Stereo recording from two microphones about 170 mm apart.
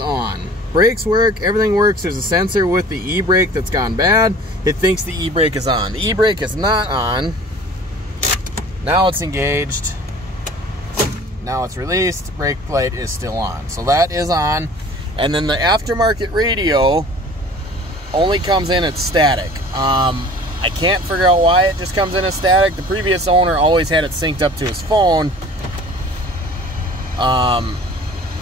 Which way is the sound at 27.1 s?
30° right (ahead or behind).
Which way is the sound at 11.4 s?
20° right (ahead or behind).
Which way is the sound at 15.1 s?
30° right (ahead or behind).